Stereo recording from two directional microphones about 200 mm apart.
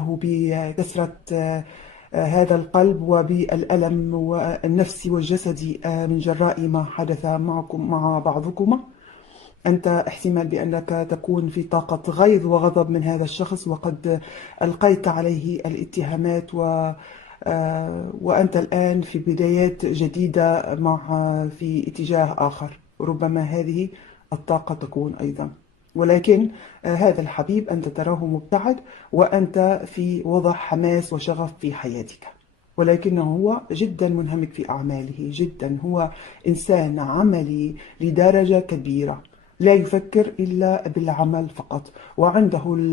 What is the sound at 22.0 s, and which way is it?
Speech, 30° left (ahead or behind).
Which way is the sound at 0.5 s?
35° left (ahead or behind).